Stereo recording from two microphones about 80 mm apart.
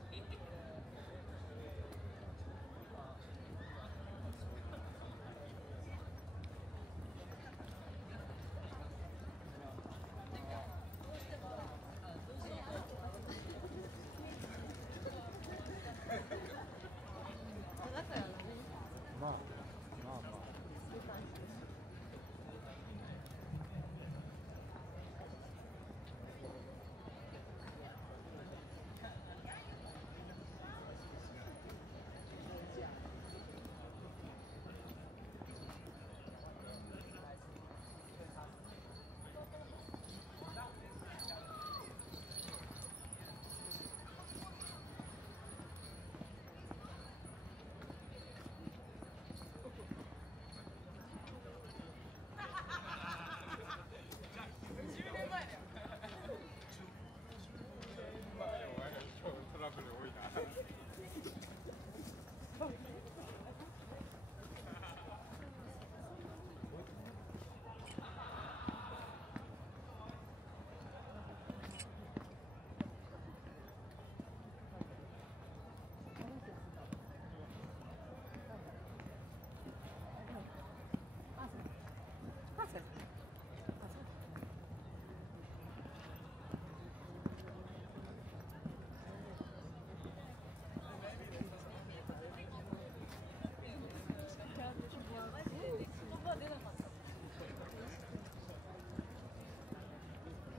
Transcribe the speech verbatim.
まあまあまあ。トラブル多いな。言葉出なかった。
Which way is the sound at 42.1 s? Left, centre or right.
Centre.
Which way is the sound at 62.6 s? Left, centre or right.
Left.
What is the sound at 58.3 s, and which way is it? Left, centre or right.
Clip-clop, centre.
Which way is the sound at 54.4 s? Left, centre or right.
Centre.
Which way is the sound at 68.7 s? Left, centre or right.
Centre.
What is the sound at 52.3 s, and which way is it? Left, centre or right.
Snicker, centre.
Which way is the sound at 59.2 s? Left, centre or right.
Left.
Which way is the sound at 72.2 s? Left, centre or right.
Centre.